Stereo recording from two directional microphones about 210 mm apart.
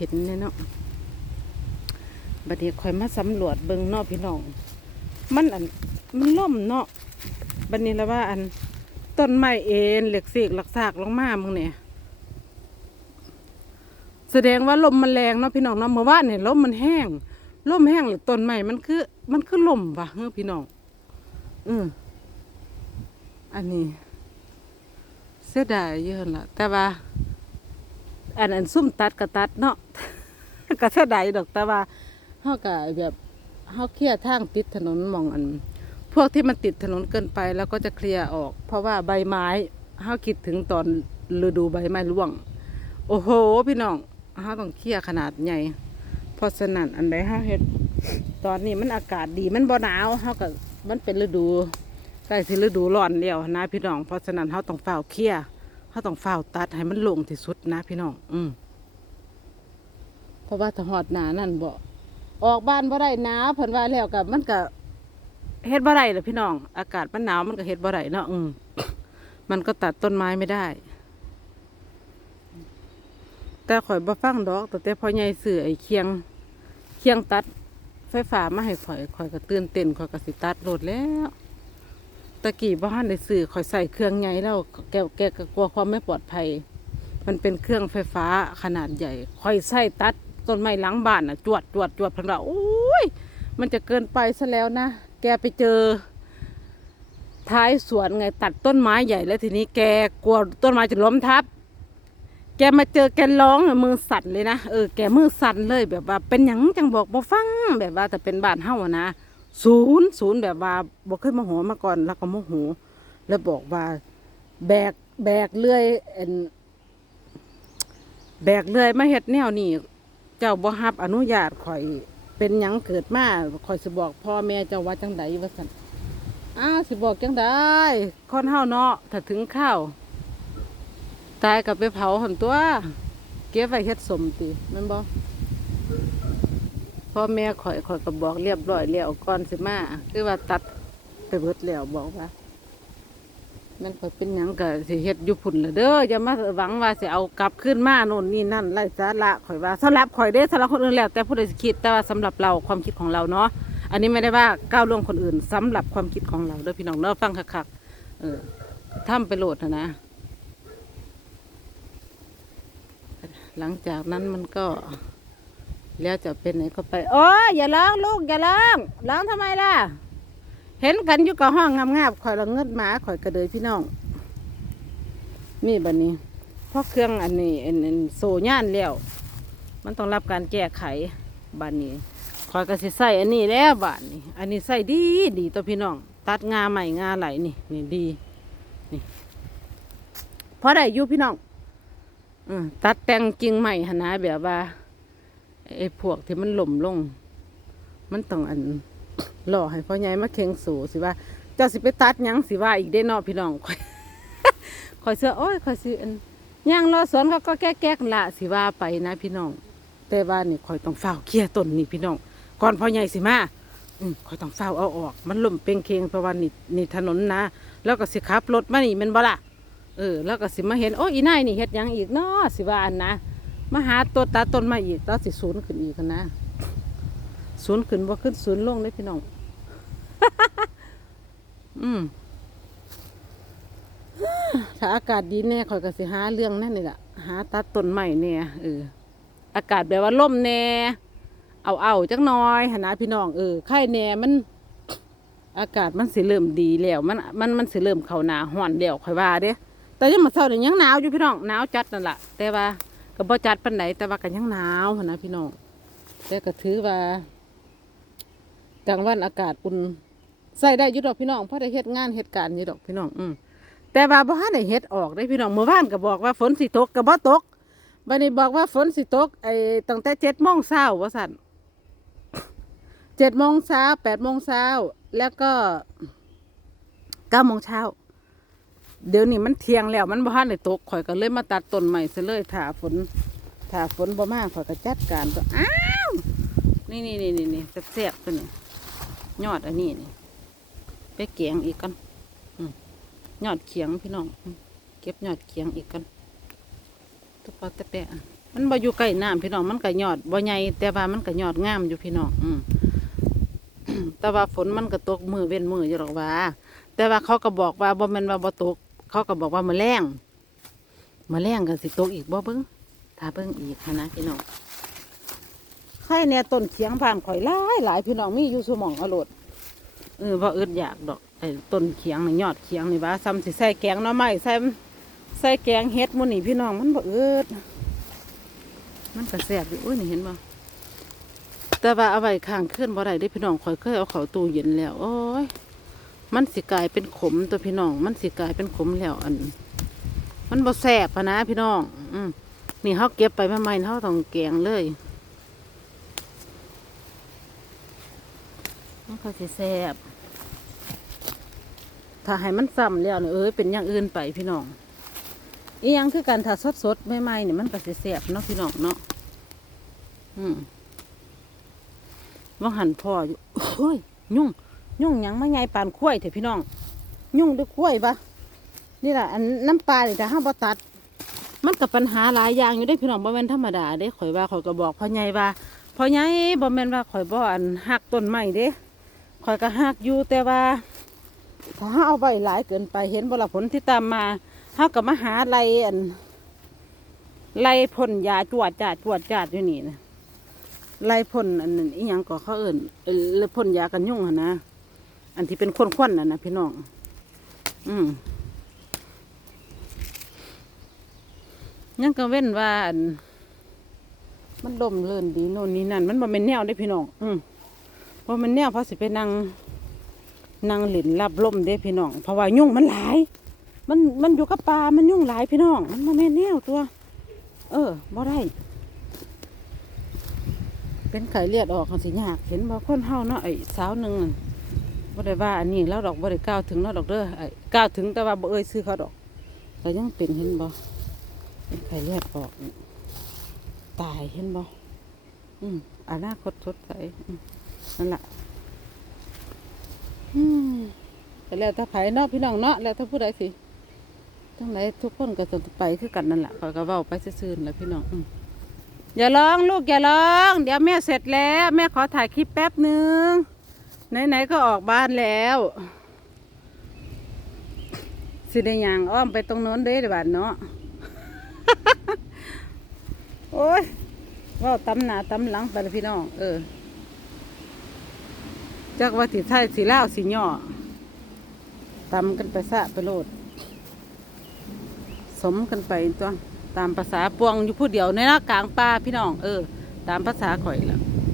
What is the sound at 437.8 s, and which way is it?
Speech, 15° right (ahead or behind).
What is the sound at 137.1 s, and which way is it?
Speech, centre (ahead or behind).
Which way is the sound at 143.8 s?
20° right (ahead or behind).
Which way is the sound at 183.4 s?
5° right (ahead or behind).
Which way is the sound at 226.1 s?
15° right (ahead or behind).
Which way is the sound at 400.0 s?
Centre (ahead or behind).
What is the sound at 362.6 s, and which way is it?
Speech, 5° right (ahead or behind).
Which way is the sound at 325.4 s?
5° left (ahead or behind).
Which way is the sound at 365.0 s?
10° left (ahead or behind).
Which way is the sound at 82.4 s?
Centre (ahead or behind).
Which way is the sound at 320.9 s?
5° right (ahead or behind).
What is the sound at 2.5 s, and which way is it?
A man's voice, 10° left (ahead or behind).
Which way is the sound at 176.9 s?
Centre (ahead or behind).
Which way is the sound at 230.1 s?
10° left (ahead or behind).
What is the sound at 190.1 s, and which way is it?
Zipper, 10° right (ahead or behind).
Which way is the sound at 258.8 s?
25° right (ahead or behind).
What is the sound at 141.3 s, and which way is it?
Speech, 15° right (ahead or behind).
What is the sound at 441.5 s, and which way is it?
Speech, 25° right (ahead or behind).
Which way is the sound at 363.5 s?
20° right (ahead or behind).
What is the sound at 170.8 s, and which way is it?
Speech, 5° right (ahead or behind).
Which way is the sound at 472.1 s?
20° right (ahead or behind).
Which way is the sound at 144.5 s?
5° right (ahead or behind).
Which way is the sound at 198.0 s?
10° right (ahead or behind).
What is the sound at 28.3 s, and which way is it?
Speech, 10° left (ahead or behind).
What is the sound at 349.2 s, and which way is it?
Speech, 10° right (ahead or behind).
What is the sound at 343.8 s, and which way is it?
Speech, 5° left (ahead or behind).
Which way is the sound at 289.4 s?
Centre (ahead or behind).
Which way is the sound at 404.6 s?
15° right (ahead or behind).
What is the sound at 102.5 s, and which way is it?
A woman's voice, centre (ahead or behind).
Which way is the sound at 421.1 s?
15° right (ahead or behind).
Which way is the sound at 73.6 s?
10° right (ahead or behind).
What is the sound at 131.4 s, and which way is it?
Speech, 5° right (ahead or behind).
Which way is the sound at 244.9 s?
20° right (ahead or behind).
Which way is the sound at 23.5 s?
10° right (ahead or behind).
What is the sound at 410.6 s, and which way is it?
Speech, 10° left (ahead or behind).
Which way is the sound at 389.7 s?
5° right (ahead or behind).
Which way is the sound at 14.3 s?
5° left (ahead or behind).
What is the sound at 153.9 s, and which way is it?
Speech, 5° right (ahead or behind).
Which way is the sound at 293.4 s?
Centre (ahead or behind).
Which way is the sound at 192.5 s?
10° right (ahead or behind).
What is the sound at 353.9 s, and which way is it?
Speech, centre (ahead or behind).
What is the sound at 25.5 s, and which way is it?
Speech, centre (ahead or behind).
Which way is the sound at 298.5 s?
Centre (ahead or behind).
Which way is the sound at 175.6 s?
20° right (ahead or behind).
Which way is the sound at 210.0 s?
20° right (ahead or behind).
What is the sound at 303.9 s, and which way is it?
Speech, centre (ahead or behind).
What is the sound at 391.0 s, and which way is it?
Speech, 15° right (ahead or behind).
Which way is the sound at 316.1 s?
15° left (ahead or behind).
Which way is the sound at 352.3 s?
15° right (ahead or behind).